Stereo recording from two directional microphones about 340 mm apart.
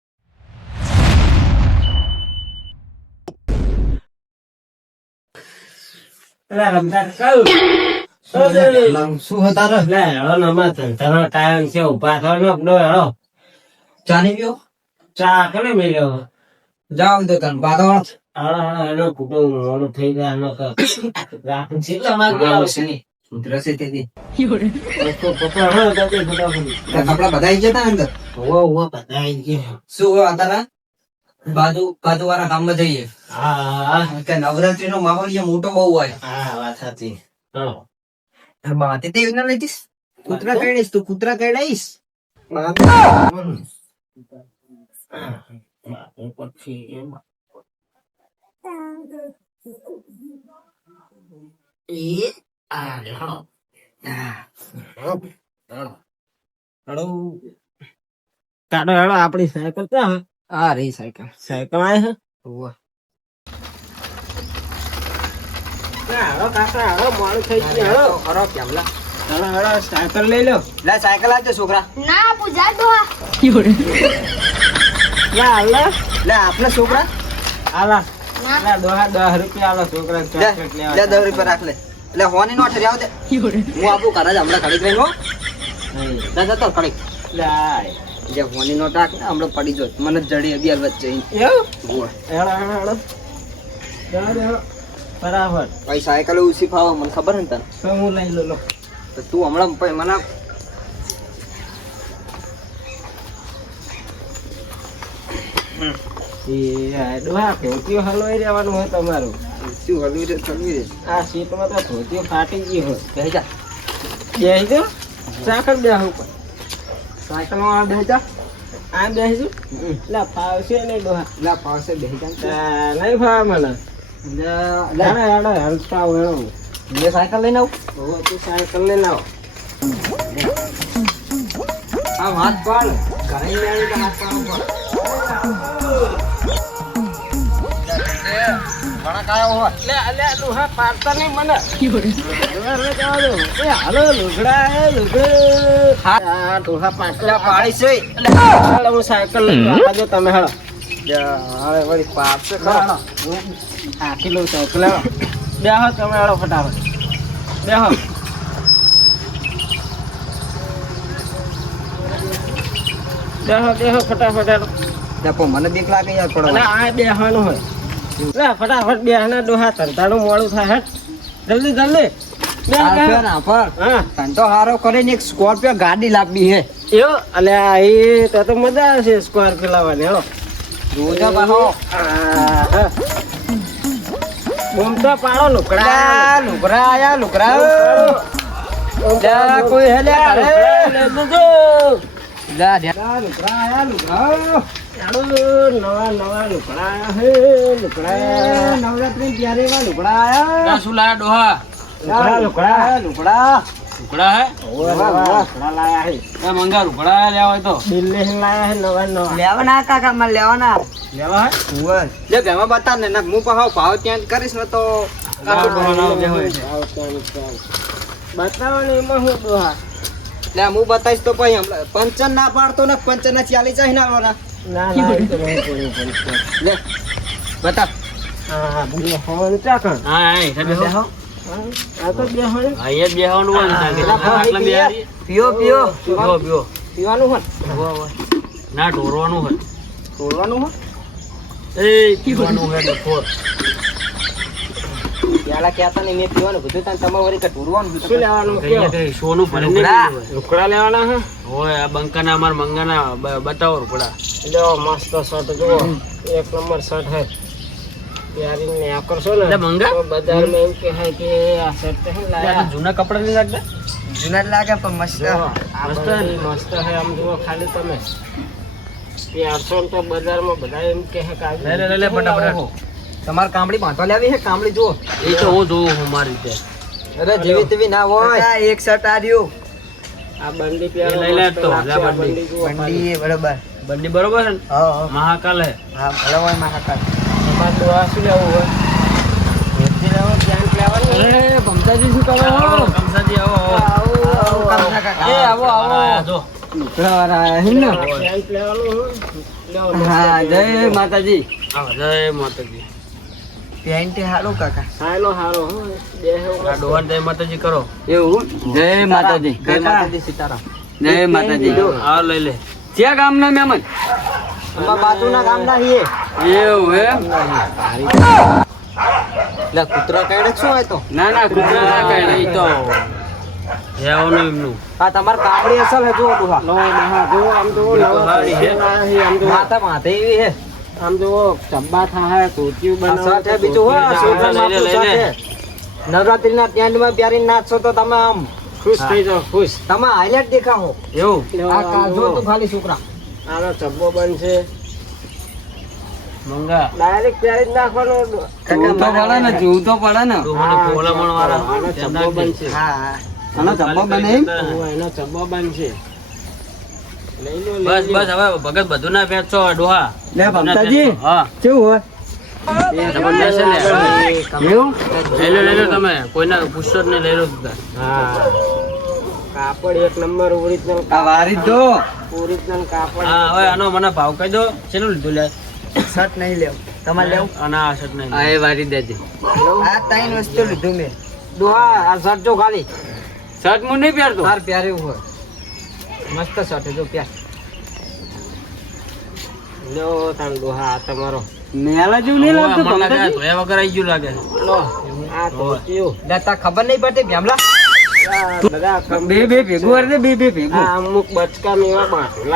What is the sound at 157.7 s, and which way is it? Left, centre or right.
Speech, centre.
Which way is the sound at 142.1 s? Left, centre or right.
Centre.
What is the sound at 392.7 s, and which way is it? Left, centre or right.
Speech, centre.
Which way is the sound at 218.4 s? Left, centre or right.
Centre.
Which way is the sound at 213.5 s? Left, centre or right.
Centre.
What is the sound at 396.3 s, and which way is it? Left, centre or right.
Speech, centre.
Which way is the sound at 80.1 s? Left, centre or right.
Centre.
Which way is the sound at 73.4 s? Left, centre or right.
Centre.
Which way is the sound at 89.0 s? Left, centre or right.
Centre.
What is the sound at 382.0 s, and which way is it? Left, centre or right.
Speech, centre.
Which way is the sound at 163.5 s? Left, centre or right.
Centre.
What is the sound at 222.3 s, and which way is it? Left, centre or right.
Speech, right.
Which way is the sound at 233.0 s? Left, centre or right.
Centre.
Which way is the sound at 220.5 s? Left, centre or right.
Centre.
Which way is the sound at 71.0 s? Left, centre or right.
Centre.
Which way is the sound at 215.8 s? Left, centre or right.
Centre.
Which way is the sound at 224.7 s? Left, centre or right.
Centre.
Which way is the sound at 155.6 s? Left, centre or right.
Centre.